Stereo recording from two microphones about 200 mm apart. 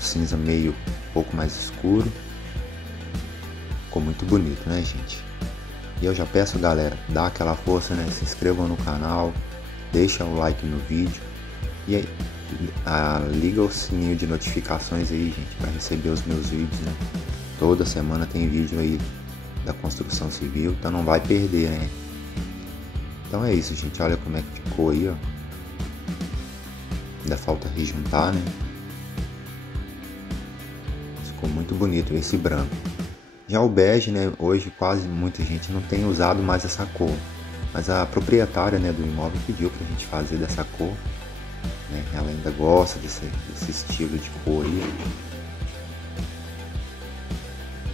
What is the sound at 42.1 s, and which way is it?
Speech, 15° left (ahead or behind).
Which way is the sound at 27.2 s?
15° left (ahead or behind).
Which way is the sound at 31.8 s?
15° left (ahead or behind).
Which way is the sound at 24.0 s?
15° left (ahead or behind).